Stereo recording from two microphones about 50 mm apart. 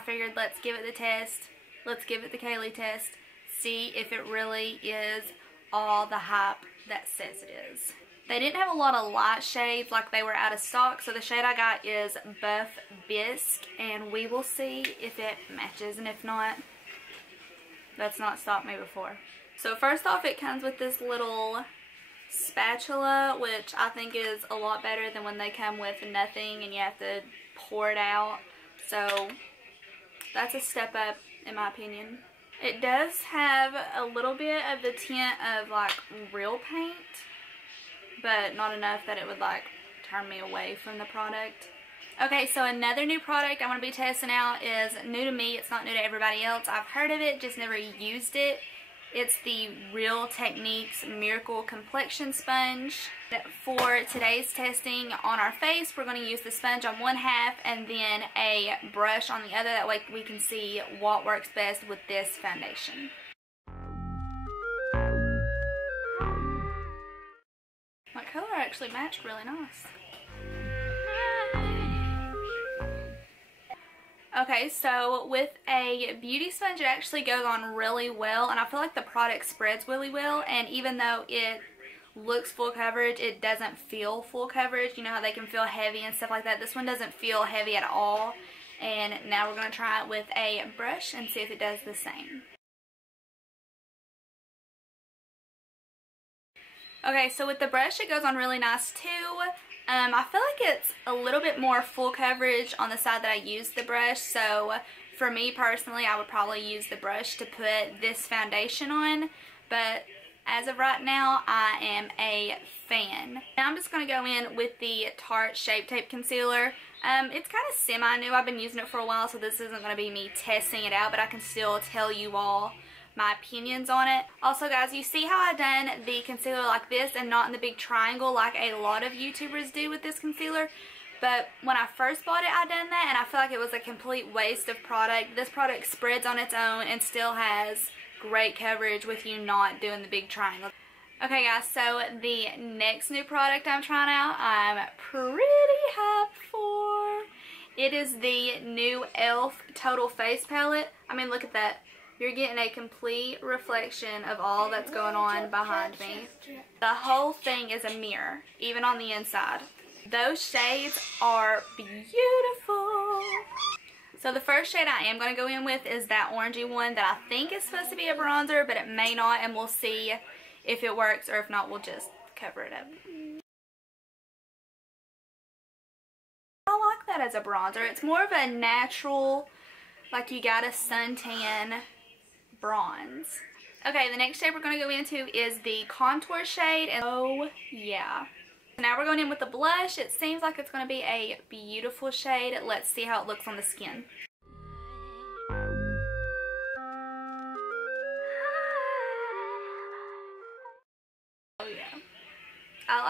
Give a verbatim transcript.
I figured let's give it the test. Let's give it the Kaylee test. See if it really is all the hype that says it is. They didn't have a lot of light shades, like they were out of stock, so the shade I got is Buff Bisque, and we will see if it matches, and if not, that's not stopped me before. So first off, it comes with this little spatula, which I think is a lot better than when they come with nothing and you have to pour it out. So that's a step up in my opinion. It does have a little bit of the tint of like real paint, but not enough that it would like turn me away from the product. Okay, so another new product I'm going to be testing out is new to me. It's not new to everybody else. I've heard of it, just never used it. It's the Real Techniques Miracle Complexion Sponge. For today's testing on our face, we're going to use the sponge on one half and then a brush on the other. That way we can see what works best with this foundation. My color actually matched really nice. Okay, so with a beauty sponge, it actually goes on really well, and I feel like the product spreads really well, and even though it looks full coverage, it doesn't feel full coverage. You know how they can feel heavy and stuff like that? This one doesn't feel heavy at all, and now we're going to try it with a brush and see if it does the same. Okay, so with the brush, it goes on really nice too. Um, I feel like it's a little bit more full coverage on the side that I used the brush, so for me personally, I would probably use the brush to put this foundation on, but as of right now, I am a fan. Now I'm just going to go in with the Tarte Shape Tape Concealer. Um, it's kind of semi-new. I've been using it for a while, so this isn't going to be me testing it out, but I can still tell you all my opinions on it. Also guys, you see how I done the concealer like this and not in the big triangle like a lot of YouTubers do with this concealer? But when I first bought it, I done that, and I feel like it was a complete waste of product. This product spreads on its own and still has great coverage with you not doing the big triangle. Okay guys, so the next new product I'm trying out, I'm pretty hyped for. It is the new e l f Total Face Palette. I mean, look at that. You're getting a complete reflection of all that's going on behind me. The whole thing is a mirror, even on the inside. Those shades are beautiful. So the first shade I am going to go in with is that orangey one that I think is supposed to be a bronzer, but it may not, and we'll see if it works, or if not, we'll just cover it up. I like that as a bronzer. It's more of a natural, like you got a suntan bronze. Okay, the next shade we're going to go into is the contour shade, and oh yeah. Now we're going in with the blush. It seems like it's going to be a beautiful shade. Let's see how it looks on the skin. Oh yeah. I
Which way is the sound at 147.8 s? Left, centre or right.
Centre.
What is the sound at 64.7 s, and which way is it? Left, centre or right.
Music, centre.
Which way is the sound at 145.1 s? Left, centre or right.
Left.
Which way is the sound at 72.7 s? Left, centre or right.
Right.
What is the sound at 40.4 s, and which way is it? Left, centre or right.
Speech, left.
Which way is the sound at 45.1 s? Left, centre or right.
Centre.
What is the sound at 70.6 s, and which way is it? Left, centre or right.
Music, centre.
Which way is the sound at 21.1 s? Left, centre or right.
Left.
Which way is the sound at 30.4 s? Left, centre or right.
Centre.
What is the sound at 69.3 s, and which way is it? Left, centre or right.
A woman's voice, centre.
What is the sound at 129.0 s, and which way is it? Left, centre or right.
A woman's voice, centre.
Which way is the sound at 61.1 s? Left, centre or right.
Centre.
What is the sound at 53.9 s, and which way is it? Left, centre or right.
Speech, centre.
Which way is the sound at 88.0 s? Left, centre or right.
Left.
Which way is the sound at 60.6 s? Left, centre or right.
Centre.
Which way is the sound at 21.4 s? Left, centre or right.
Centre.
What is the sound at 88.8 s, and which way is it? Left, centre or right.
A woman's voice, centre.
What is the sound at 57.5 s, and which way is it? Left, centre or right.
Speech, centre.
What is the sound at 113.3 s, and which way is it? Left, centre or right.
A woman's voice, centre.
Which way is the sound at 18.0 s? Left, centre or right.
Centre.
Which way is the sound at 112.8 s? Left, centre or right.
Centre.